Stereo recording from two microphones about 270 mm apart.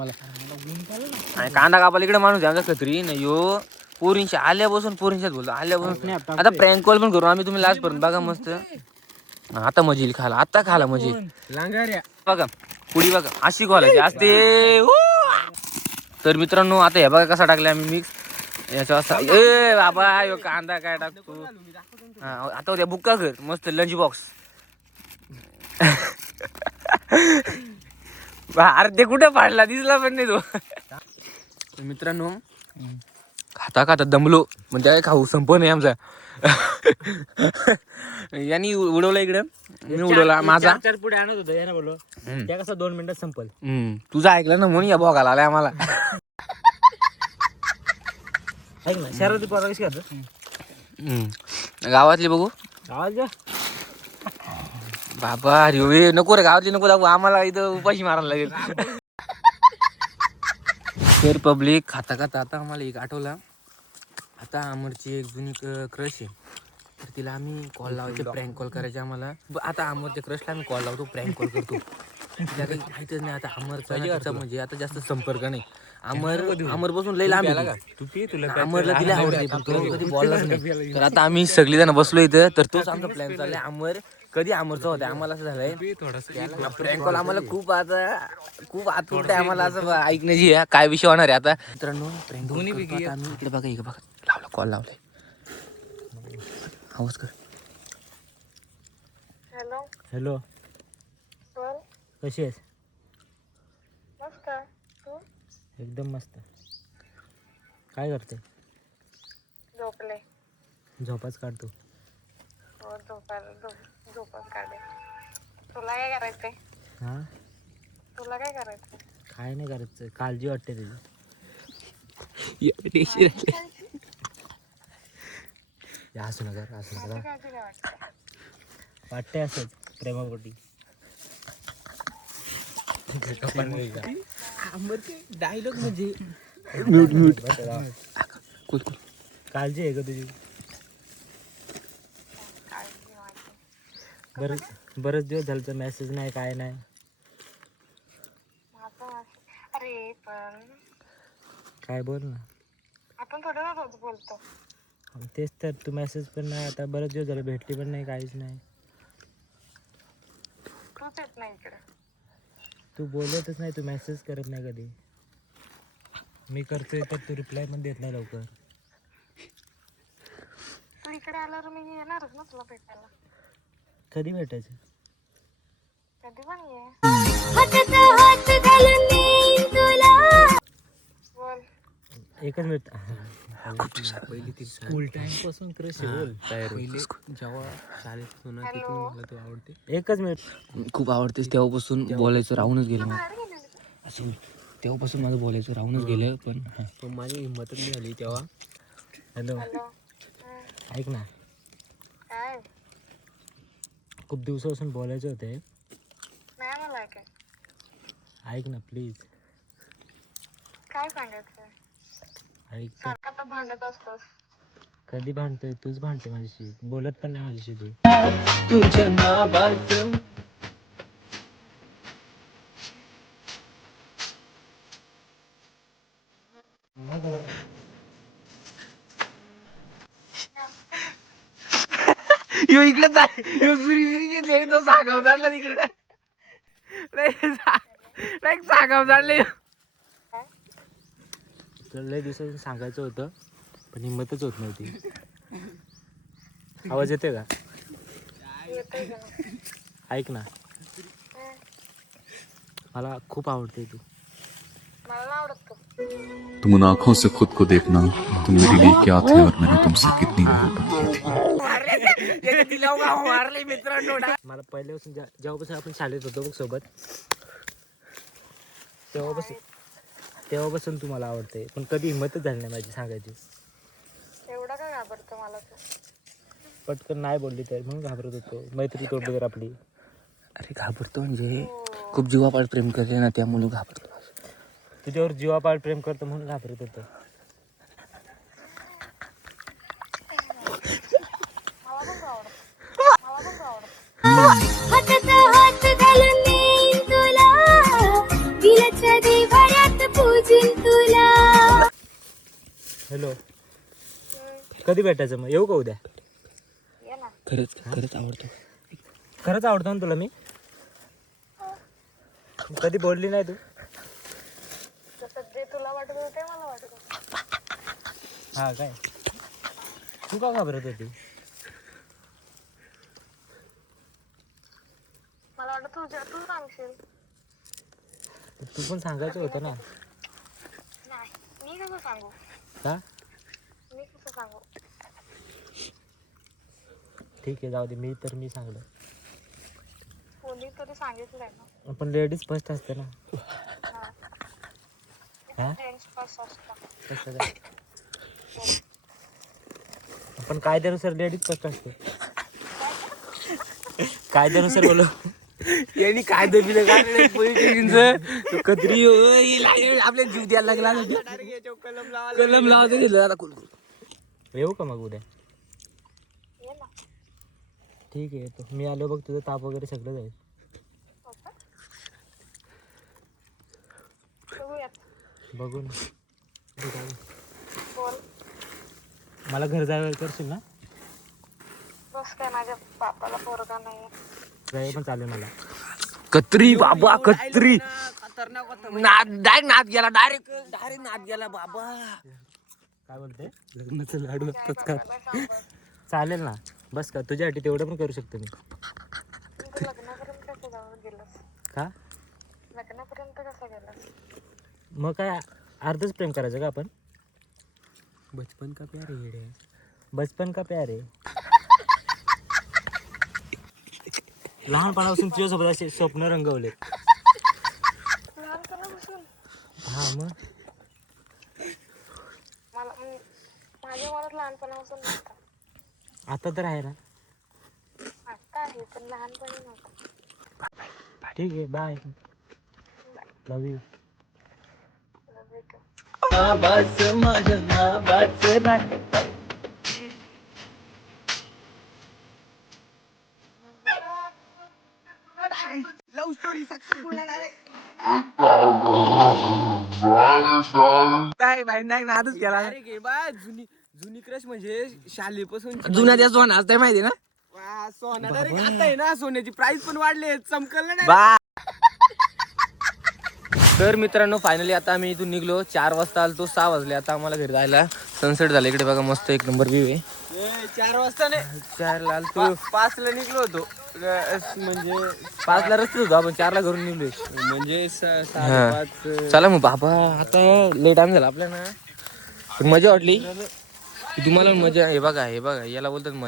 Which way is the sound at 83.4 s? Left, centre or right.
Centre.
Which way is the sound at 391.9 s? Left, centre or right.
Left.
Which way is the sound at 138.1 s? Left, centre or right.
Centre.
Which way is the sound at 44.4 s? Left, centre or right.
Centre.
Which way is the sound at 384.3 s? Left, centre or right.
Centre.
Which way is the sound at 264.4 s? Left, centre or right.
Centre.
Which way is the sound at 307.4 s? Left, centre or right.
Right.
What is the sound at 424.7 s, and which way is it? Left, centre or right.
Speech, centre.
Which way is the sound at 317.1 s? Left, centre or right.
Centre.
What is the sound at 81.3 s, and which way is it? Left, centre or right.
Speech, centre.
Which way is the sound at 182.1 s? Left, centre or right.
Centre.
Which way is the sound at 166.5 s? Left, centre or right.
Left.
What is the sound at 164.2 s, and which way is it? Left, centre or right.
Speech, centre.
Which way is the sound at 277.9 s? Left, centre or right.
Centre.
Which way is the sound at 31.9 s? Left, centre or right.
Centre.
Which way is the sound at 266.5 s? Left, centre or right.
Centre.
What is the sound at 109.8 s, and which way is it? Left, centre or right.
Speech, centre.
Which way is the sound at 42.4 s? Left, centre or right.
Centre.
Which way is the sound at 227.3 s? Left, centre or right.
Centre.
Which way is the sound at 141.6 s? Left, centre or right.
Right.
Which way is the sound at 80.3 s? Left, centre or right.
Left.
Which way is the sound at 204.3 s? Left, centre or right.
Centre.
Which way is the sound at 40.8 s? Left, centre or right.
Left.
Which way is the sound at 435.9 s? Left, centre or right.
Centre.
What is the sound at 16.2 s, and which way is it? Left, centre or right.
A man's voice, centre.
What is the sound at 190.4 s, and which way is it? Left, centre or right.
Speech, right.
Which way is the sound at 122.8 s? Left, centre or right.
Right.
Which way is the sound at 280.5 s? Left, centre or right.
Centre.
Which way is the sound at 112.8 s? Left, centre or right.
Centre.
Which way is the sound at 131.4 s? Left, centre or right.
Centre.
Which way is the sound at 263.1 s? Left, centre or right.
Centre.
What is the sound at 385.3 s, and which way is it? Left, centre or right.
Speech, centre.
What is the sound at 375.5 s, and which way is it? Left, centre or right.
Speech, centre.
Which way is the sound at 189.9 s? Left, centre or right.
Centre.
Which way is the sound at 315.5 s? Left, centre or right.
Centre.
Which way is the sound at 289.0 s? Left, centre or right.
Centre.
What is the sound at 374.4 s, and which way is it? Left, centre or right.
Dog, centre.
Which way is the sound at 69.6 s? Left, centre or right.
Centre.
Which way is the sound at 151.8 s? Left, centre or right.
Centre.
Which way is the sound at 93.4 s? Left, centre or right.
Left.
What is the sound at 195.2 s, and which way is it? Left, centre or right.
Speech, right.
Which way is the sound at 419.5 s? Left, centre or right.
Centre.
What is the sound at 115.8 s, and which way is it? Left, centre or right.
Speech, centre.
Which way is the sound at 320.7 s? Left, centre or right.
Centre.